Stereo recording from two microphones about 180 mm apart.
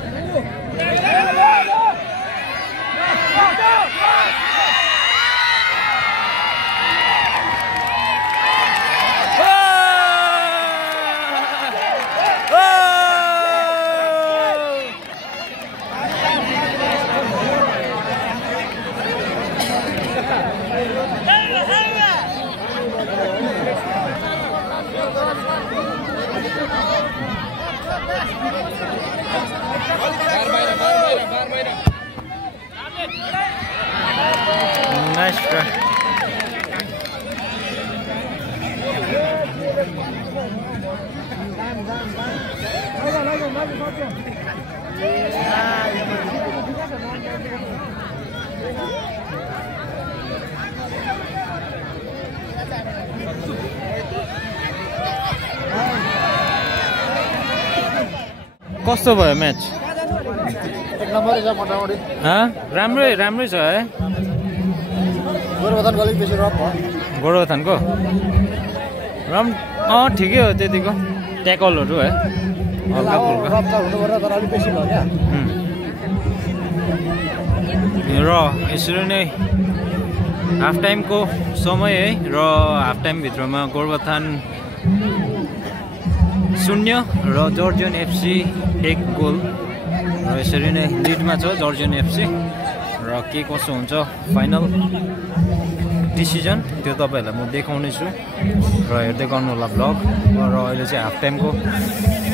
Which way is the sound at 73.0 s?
15° right (ahead or behind).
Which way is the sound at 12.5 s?
15° right (ahead or behind).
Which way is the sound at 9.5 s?
15° right (ahead or behind).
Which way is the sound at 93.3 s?
10° right (ahead or behind).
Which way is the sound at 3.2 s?
50° right (ahead or behind).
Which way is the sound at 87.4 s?
20° right (ahead or behind).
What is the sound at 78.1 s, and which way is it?
Speech, 10° right (ahead or behind).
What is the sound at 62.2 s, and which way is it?
Speech, 25° right (ahead or behind).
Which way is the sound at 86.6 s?
5° right (ahead or behind).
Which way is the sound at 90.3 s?
5° right (ahead or behind).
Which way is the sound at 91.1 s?
25° right (ahead or behind).